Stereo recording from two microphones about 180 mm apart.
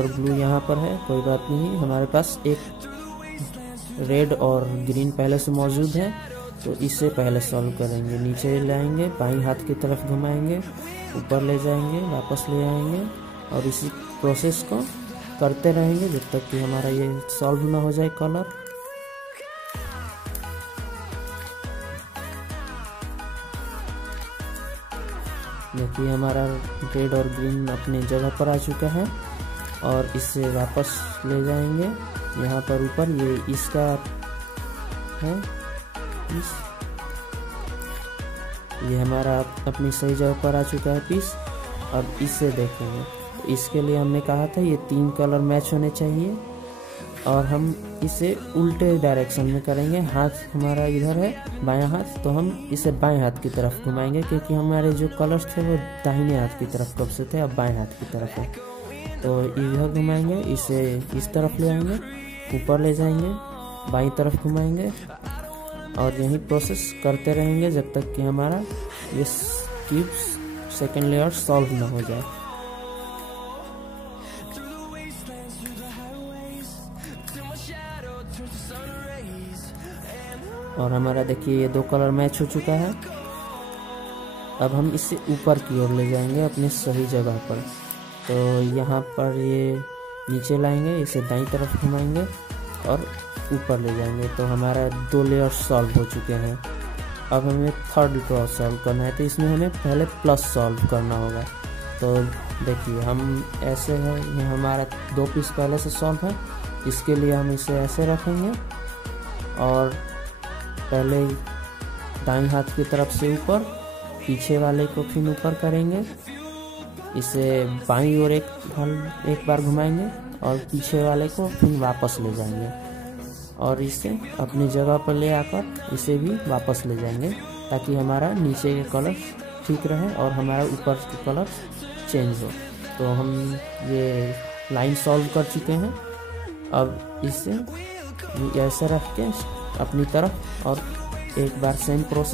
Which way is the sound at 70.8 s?
40° right (ahead or behind).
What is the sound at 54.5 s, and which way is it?
Speech, 35° right (ahead or behind).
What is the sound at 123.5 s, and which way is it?
Speech, 35° right (ahead or behind).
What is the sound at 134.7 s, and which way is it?
Speech, 35° right (ahead or behind).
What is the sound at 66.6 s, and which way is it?
Speech, 40° right (ahead or behind).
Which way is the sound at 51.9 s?
40° right (ahead or behind).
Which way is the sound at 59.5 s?
Centre (ahead or behind).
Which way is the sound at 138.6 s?
40° right (ahead or behind).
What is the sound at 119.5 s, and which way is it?
Speech, 35° right (ahead or behind).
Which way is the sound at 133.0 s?
35° right (ahead or behind).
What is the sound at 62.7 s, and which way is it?
Speech, 40° right (ahead or behind).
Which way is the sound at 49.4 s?
45° right (ahead or behind).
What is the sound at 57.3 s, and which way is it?
Speech, 45° right (ahead or behind).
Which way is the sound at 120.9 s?
35° right (ahead or behind).